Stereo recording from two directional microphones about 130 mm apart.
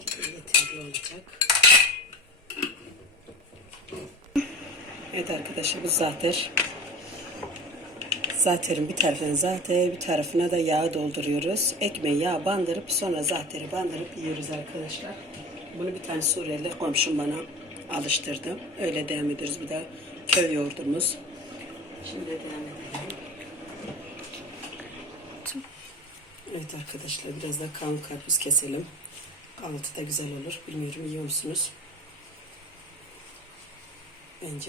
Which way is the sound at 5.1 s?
55° right (ahead or behind).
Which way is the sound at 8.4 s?
60° right (ahead or behind).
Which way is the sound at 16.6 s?
50° right (ahead or behind).